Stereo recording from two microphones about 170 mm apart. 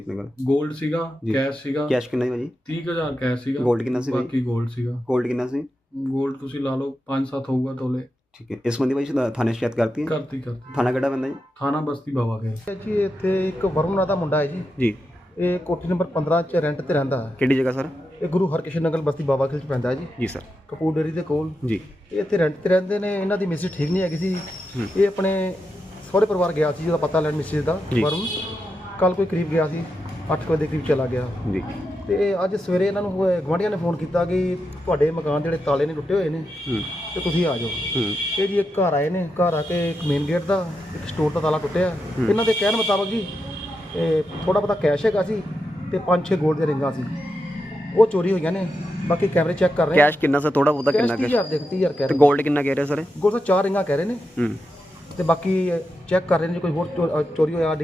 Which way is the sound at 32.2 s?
5° left (ahead or behind).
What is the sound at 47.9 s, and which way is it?
Speech, 10° left (ahead or behind).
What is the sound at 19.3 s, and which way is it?
Speech, 5° left (ahead or behind).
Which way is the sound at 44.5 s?
5° left (ahead or behind).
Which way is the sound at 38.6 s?
15° left (ahead or behind).